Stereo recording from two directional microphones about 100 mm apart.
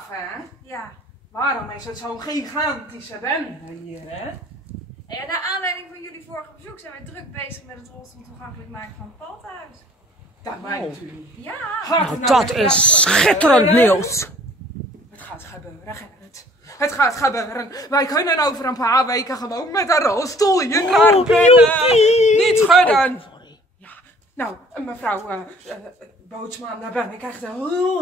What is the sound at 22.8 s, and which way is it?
Speech, 10° left (ahead or behind).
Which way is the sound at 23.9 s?
15° left (ahead or behind).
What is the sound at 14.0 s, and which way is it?
Sneeze, 30° left (ahead or behind).